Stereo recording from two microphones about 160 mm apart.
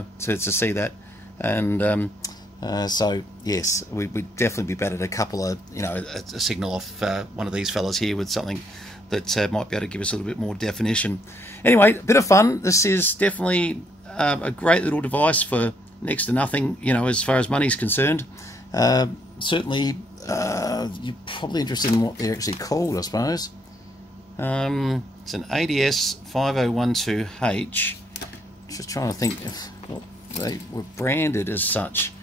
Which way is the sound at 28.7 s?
20° left (ahead or behind).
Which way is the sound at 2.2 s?
25° left (ahead or behind).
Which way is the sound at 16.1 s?
10° left (ahead or behind).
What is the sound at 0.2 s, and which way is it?
Speech, 15° left (ahead or behind).